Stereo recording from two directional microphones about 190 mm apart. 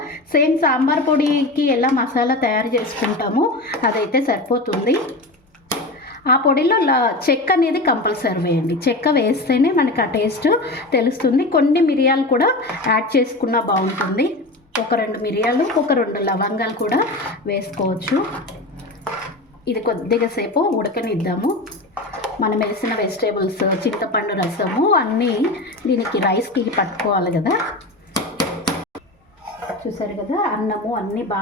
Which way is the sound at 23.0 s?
55° left (ahead or behind).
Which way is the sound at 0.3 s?
50° left (ahead or behind).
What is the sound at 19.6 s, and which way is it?
A woman's voice, 55° left (ahead or behind).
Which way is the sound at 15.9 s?
55° left (ahead or behind).